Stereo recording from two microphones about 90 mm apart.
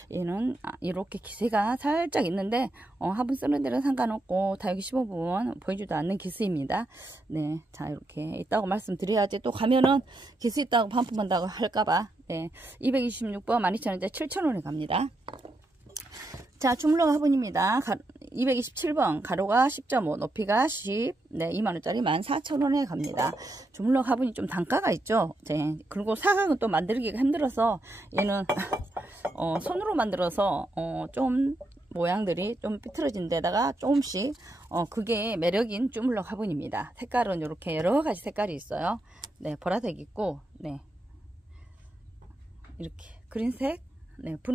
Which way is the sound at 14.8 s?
65° right (ahead or behind).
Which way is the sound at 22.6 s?
40° right (ahead or behind).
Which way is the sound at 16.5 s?
35° right (ahead or behind).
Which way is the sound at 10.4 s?
45° right (ahead or behind).